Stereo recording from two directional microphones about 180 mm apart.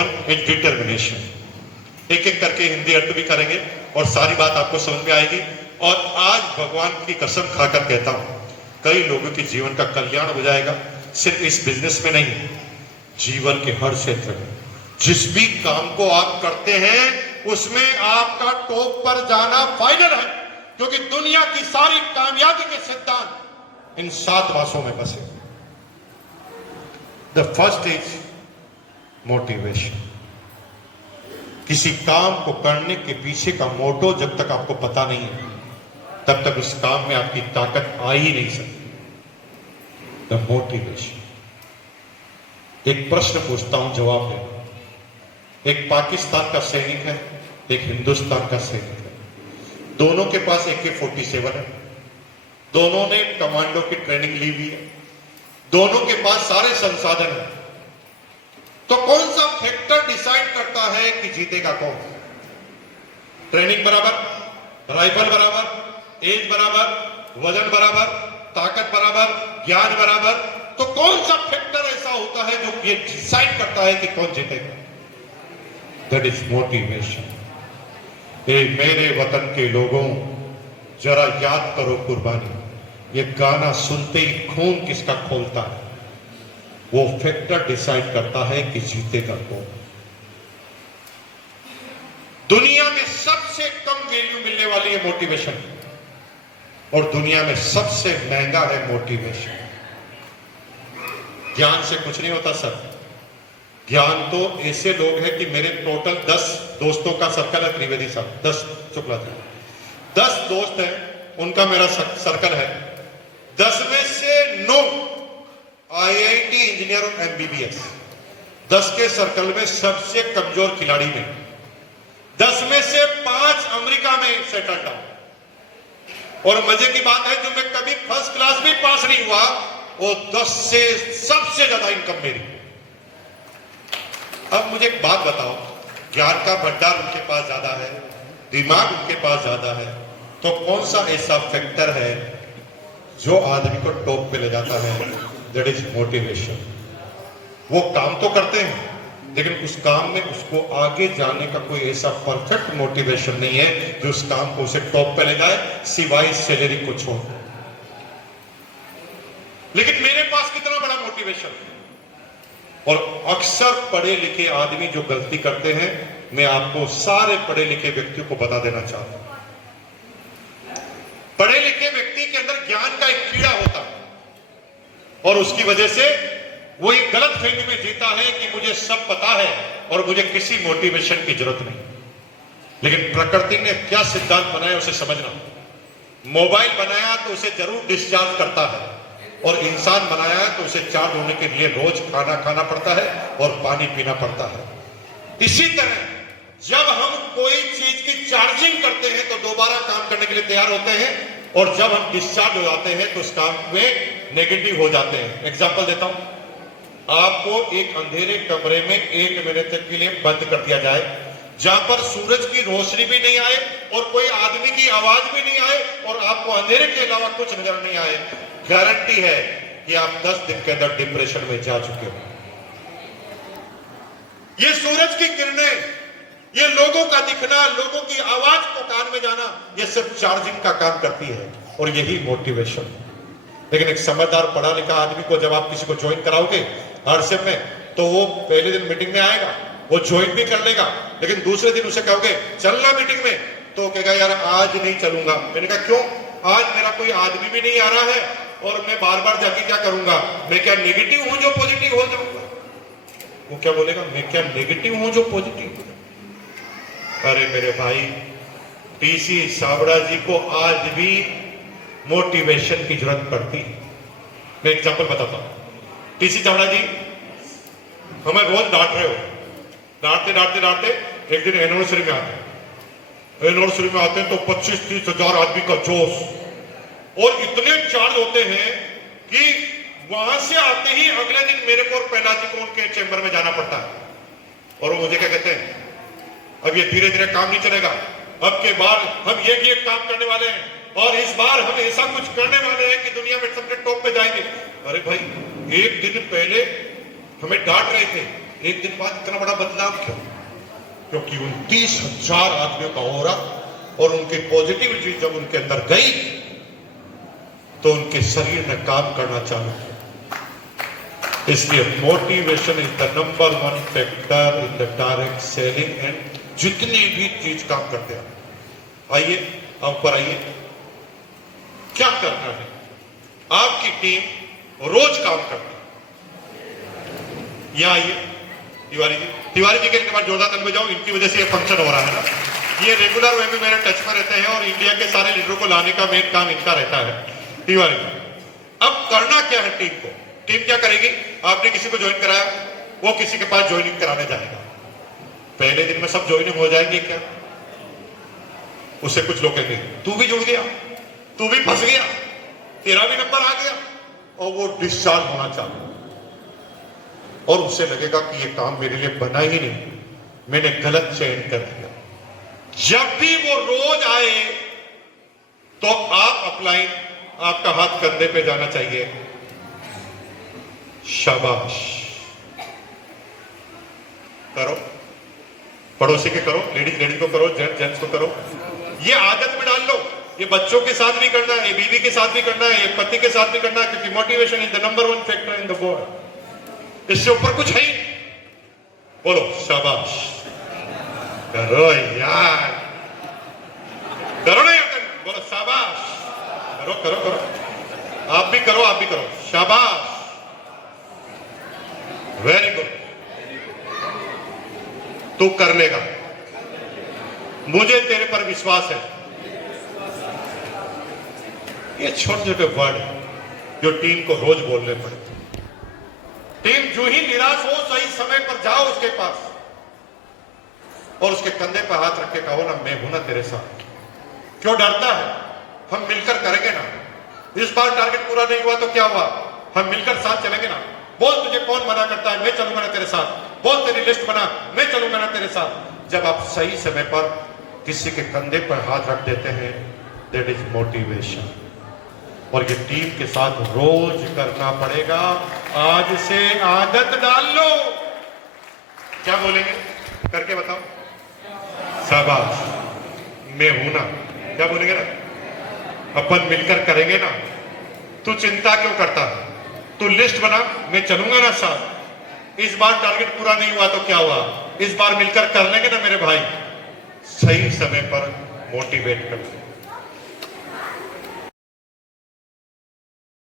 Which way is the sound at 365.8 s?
5° left (ahead or behind).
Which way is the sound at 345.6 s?
10° left (ahead or behind).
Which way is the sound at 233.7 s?
40° left (ahead or behind).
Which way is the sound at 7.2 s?
5° left (ahead or behind).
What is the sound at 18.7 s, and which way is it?
A man's voice, 20° left (ahead or behind).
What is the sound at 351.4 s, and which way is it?
A man's voice, 5° left (ahead or behind).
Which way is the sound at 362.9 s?
5° left (ahead or behind).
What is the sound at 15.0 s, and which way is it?
A man's voice, 5° left (ahead or behind).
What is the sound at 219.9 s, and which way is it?
A man's voice, 15° left (ahead or behind).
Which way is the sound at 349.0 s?
10° left (ahead or behind).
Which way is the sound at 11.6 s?
5° left (ahead or behind).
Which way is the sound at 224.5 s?
50° left (ahead or behind).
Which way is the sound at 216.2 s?
15° left (ahead or behind).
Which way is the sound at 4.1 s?
5° left (ahead or behind).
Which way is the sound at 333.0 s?
Centre (ahead or behind).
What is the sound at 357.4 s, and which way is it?
A man's voice, 25° left (ahead or behind).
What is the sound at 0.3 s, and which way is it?
A man's voice, 5° left (ahead or behind).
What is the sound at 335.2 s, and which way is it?
A man's voice, centre (ahead or behind).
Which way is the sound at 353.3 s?
15° left (ahead or behind).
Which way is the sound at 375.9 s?
5° left (ahead or behind).